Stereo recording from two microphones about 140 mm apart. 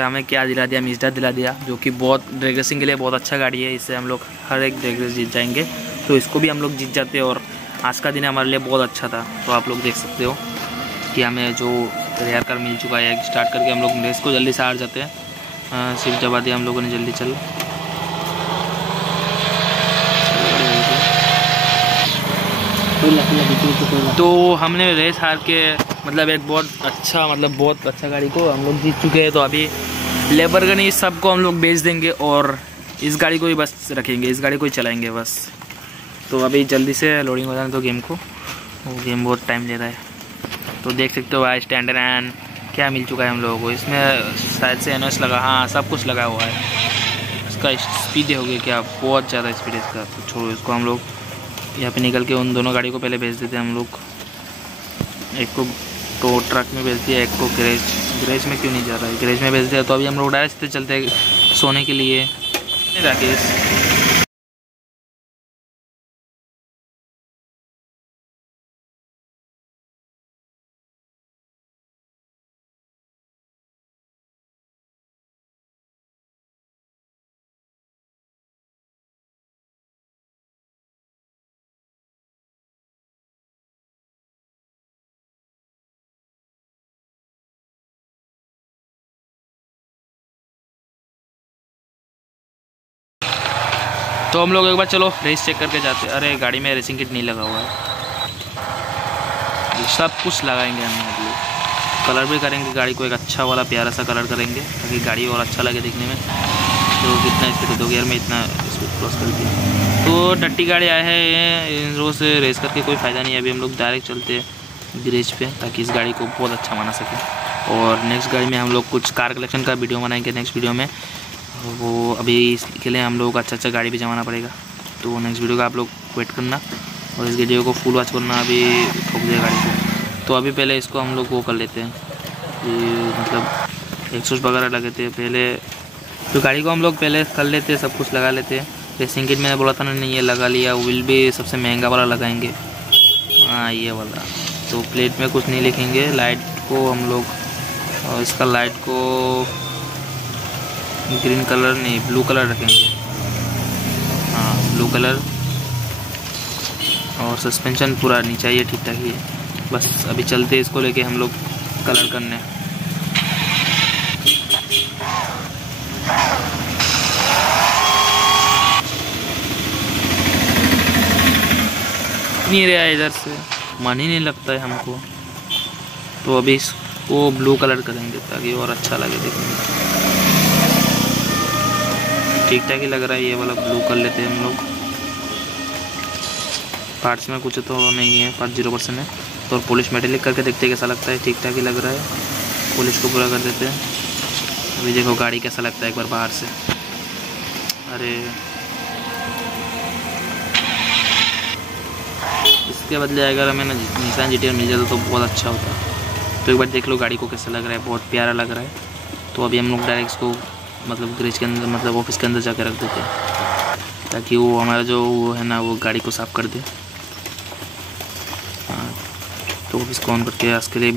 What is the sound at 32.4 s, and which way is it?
Speech, 5° left (ahead or behind).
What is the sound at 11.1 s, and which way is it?
Speech, centre (ahead or behind).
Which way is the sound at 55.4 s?
5° left (ahead or behind).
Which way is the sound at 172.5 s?
Centre (ahead or behind).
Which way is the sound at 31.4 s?
25° left (ahead or behind).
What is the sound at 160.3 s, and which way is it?
Speech, 10° left (ahead or behind).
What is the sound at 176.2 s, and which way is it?
Speech, 5° left (ahead or behind).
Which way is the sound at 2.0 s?
30° left (ahead or behind).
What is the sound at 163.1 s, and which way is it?
Vehicle, 10° left (ahead or behind).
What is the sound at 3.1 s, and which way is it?
Speech, 10° left (ahead or behind).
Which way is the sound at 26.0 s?
Centre (ahead or behind).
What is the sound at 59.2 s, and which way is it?
Speech, 10° left (ahead or behind).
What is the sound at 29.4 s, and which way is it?
Speech, 10° left (ahead or behind).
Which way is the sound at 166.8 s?
5° left (ahead or behind).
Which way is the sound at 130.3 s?
Centre (ahead or behind).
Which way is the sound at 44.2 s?
15° left (ahead or behind).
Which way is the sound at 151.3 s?
Centre (ahead or behind).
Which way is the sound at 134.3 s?
Centre (ahead or behind).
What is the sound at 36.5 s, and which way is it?
Speech, 5° left (ahead or behind).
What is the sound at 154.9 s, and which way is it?
Speech, centre (ahead or behind).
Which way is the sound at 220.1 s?
Centre (ahead or behind).